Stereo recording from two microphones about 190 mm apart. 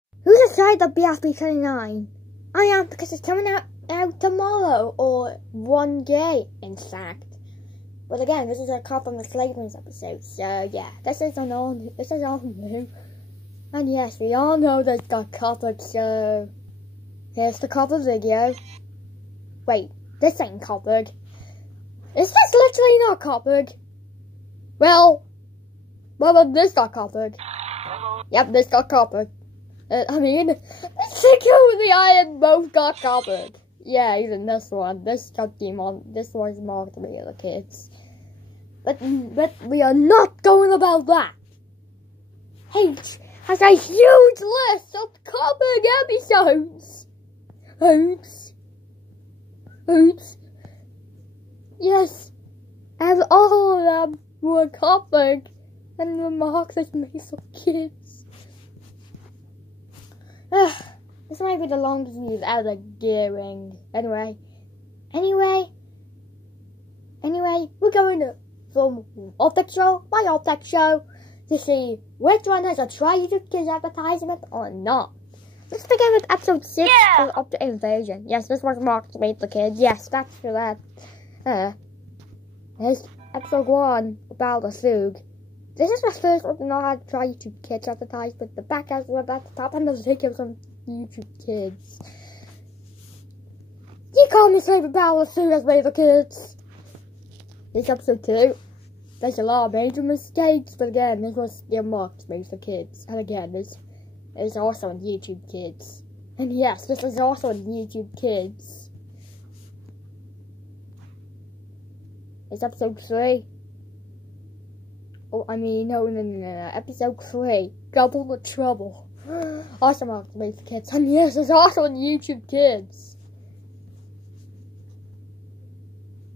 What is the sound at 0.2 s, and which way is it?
A child's voice, 15° left (ahead or behind).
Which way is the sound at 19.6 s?
20° left (ahead or behind).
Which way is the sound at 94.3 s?
20° left (ahead or behind).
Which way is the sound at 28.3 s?
25° left (ahead or behind).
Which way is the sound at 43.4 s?
10° left (ahead or behind).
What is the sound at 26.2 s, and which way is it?
A woman's voice, 25° left (ahead or behind).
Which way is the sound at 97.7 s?
30° left (ahead or behind).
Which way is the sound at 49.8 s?
20° left (ahead or behind).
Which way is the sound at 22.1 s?
25° left (ahead or behind).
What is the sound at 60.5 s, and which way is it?
Speech, 25° left (ahead or behind).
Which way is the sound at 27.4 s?
35° right (ahead or behind).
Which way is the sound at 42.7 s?
25° left (ahead or behind).